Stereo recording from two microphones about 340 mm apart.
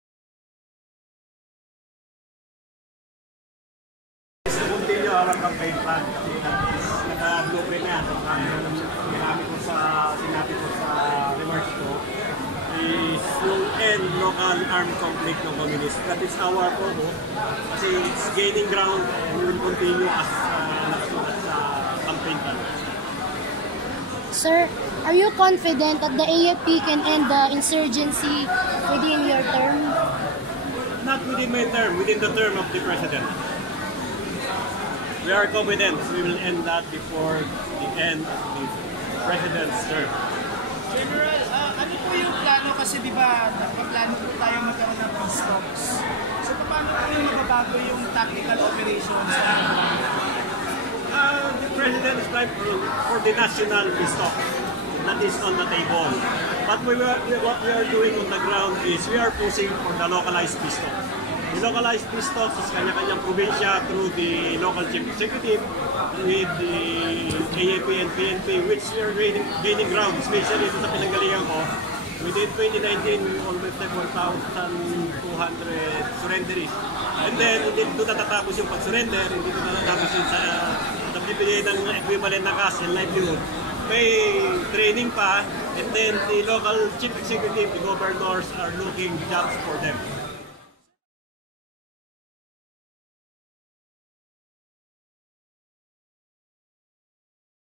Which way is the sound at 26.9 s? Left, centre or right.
Centre.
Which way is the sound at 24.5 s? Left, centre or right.
Centre.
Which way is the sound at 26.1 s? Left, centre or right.
Right.